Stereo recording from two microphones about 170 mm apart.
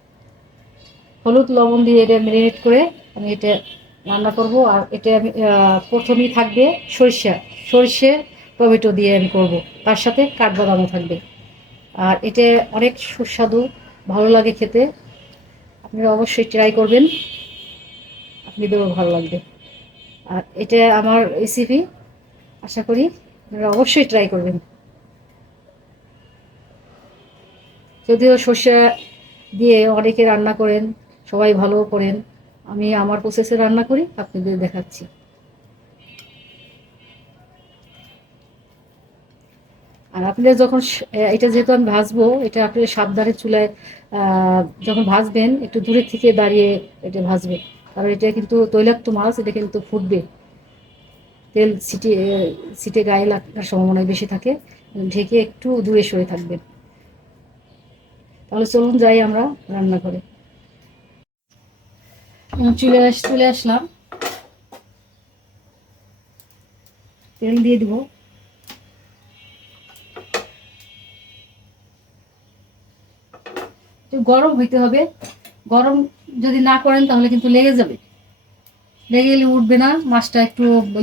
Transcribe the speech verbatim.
হলুদ লবণ দিয়ে এটা ম্যারিনেট করে আমি এটা রান্না করব। আর এটা আমি প্রথমেই থাকবে সরিষা সরিষে টমেটো দিয়ে আমি করব, তার সাথে কাঠবাদামও থাকবে। আর এটা অনেক সুস্বাদু, ভালো লাগে খেতে। আপনারা অবশ্যই ট্রাই করবেন, আপনাদেরও ভালো লাগবে। আর এটা আমার রেসিপি, আশা করি আপনারা অবশ্যই ট্রাই করবেন। যদিও সর্ষে দিয়ে অনেকে রান্না করেন, সবাই ভালো করেন, আমি আমার প্রসেসে রান্না করি, আপনাদের দেখাচ্ছি। আর আপনারা যখন এটা যেহেতু আমি ভাজবো, এটা আপনারা সাবধানে চুলায় যখন ভাজবেন একটু দূরের থেকে দাঁড়িয়ে এটা ভাজবেন, কারণ এটা কিন্তু তৈলাক্ত মাছ, এটা কিন্তু ফুটবে, তেল ছিটে ছিটে গায়ে লাগার সম্ভাবনা বেশি থাকে। ঢেকে একটু দূরে সরে থাকবেন। তাহলে চলুন যাই আমরা রান্না করে। চুলে আস চলে আসলাম, তেল দিয়ে দিব। গরম হইতে হবে, গরম যদি না করেন তাহলে কিন্তু লেগে যাবে, লেগে গেলে উঠবে না মাছটা, একটু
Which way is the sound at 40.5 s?
40° right (ahead or behind).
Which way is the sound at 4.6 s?
50° right (ahead or behind).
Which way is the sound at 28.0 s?
40° right (ahead or behind).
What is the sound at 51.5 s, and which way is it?
A woman's voice, 40° right (ahead or behind).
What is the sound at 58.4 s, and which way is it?
A woman's voice, 40° right (ahead or behind).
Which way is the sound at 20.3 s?
40° right (ahead or behind).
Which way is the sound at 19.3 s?
40° right (ahead or behind).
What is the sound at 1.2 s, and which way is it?
Speech, 45° right (ahead or behind).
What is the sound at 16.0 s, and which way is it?
Speech, 40° right (ahead or behind).